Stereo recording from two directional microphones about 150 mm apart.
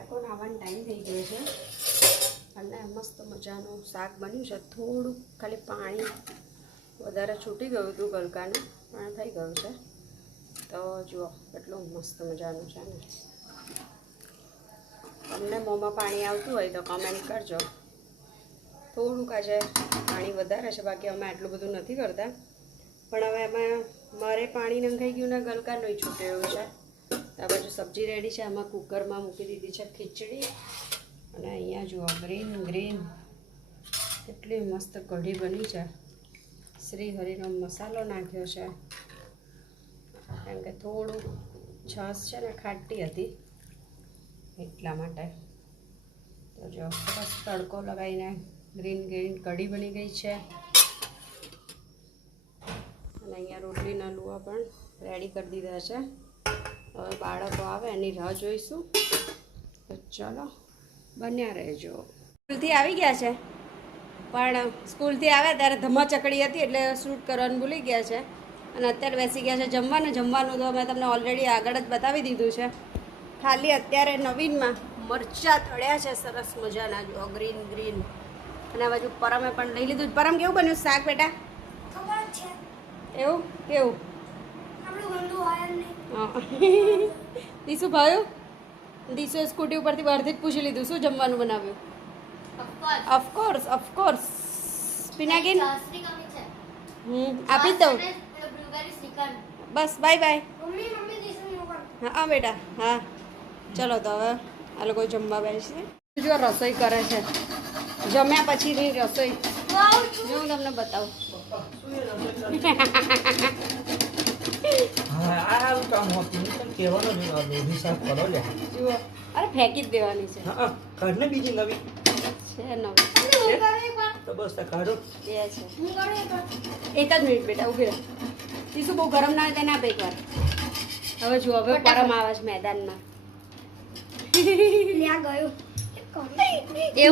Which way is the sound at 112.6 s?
10° right (ahead or behind).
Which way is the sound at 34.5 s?
5° right (ahead or behind).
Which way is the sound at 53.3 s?
Centre (ahead or behind).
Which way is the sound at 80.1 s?
5° right (ahead or behind).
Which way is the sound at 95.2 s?
Centre (ahead or behind).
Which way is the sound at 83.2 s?
5° left (ahead or behind).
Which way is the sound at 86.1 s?
5° left (ahead or behind).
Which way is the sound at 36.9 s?
5° right (ahead or behind).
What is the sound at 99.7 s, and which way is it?
Speech, centre (ahead or behind).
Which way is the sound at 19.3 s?
5° right (ahead or behind).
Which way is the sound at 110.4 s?
Centre (ahead or behind).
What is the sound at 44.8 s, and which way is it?
Speech, centre (ahead or behind).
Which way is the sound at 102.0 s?
5° left (ahead or behind).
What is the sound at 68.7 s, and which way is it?
A woman's voice, centre (ahead or behind).